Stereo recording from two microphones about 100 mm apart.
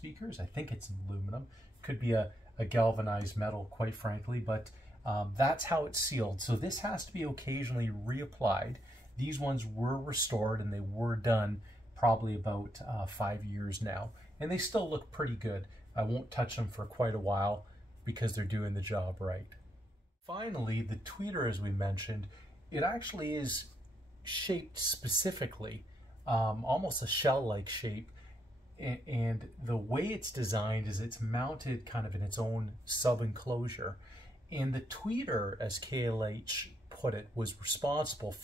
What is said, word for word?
speakers. I think it's aluminum. Could be a, a galvanized metal, quite frankly, but um, that's how it's sealed. So this has to be occasionally reapplied. These ones were restored and they were done probably about uh, five years now. And they still look pretty good. I won't touch them for quite a while because they're doing the job right. Finally, the tweeter, as we mentioned, it actually is shaped specifically, um, almost a shell-like shape. And the way it's designed is it's mounted kind of in its own sub-enclosure. And the tweeter, as K L H put it, was responsible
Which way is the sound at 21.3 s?
45° right (ahead or behind).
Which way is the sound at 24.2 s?
45° right (ahead or behind).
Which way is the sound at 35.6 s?
45° right (ahead or behind).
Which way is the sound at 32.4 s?
40° right (ahead or behind).